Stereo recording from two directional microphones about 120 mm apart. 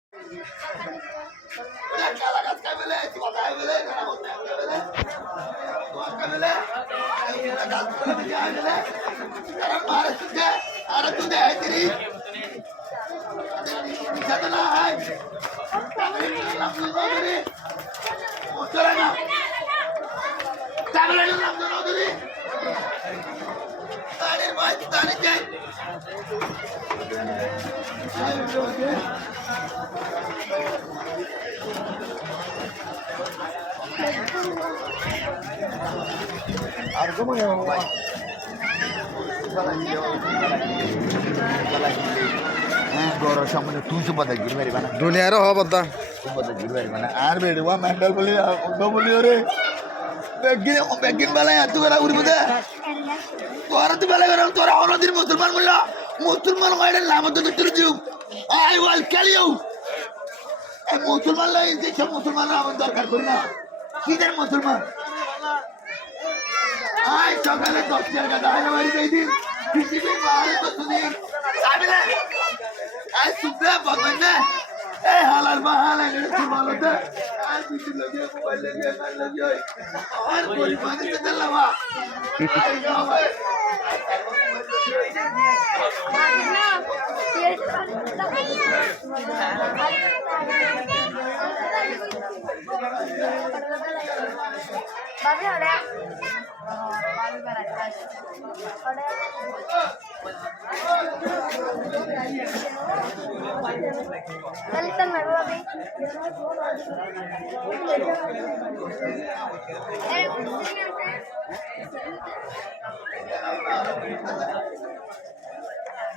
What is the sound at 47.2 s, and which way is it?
Speech, 20° right (ahead or behind).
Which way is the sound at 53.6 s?
25° right (ahead or behind).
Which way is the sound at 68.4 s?
15° right (ahead or behind).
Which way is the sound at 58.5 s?
50° right (ahead or behind).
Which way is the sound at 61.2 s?
25° right (ahead or behind).